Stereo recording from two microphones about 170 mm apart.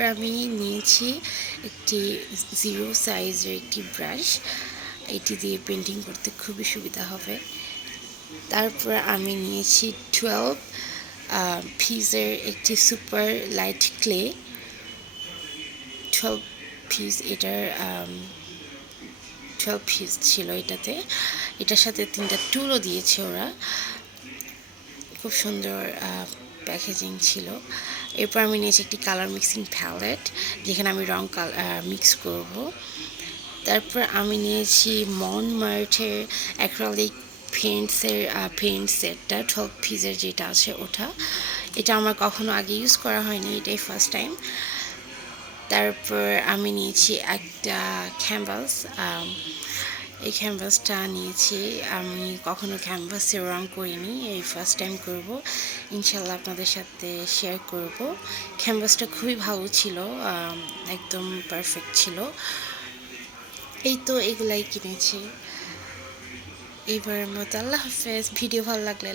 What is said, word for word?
আমি নিয়েছি একটি জিরো সাইজের একটি ব্রাশ, এটি দিয়ে পেন্টিং করতে খুবই সুবিধা হবে। তারপর আমি নিয়েছি টুয়েলভ পিসের একটি super light clay, twelve piece, এটার টুয়েলভ পিস ছিল এটাতে। এটার সাথে তিনটা টুলও দিয়েছে ওরা, খুব সুন্দর প্যাকেজিং ছিল। এরপর আমি নিয়েছি একটি কালার মিক্সিং প্যালেট, যেখানে আমি রং মিক্স করব। তারপর আমি নিয়েছি মনমার্টের অ্যাক্রিলিক পেন্টসের পেন্ট সেটটা, টুয়েলভ পিসের যেটা আছে ওটা। এটা আমার কখনো আগে ইউজ করা হয়নি, এটাই ফার্স্ট টাইম। তারপর আমি নিয়েছি একটা ক্যানভাস, এই ক্যানভাসটা নিয়েছি, আমি কখনো ক্যানভাসে রং করিনি, এই ফার্স্ট টাইম করব, ইনশাল্লাহ আপনাদের সাথে শেয়ার করব। ক্যানভাসটা খুবই ভালো ছিল, একদম পারফেক্ট ছিল। এই তো এগুলাই কিনেছি। এইবারের মতো আল্লাহ হাফেজ। ভিডিও ভালো লাগলে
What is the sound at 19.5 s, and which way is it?
Speech, 15° right (ahead or behind).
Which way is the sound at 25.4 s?
10° right (ahead or behind).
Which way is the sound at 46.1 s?
10° right (ahead or behind).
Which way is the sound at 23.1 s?
15° right (ahead or behind).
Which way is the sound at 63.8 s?
10° right (ahead or behind).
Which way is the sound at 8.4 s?
15° right (ahead or behind).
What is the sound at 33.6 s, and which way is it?
Speech, 15° right (ahead or behind).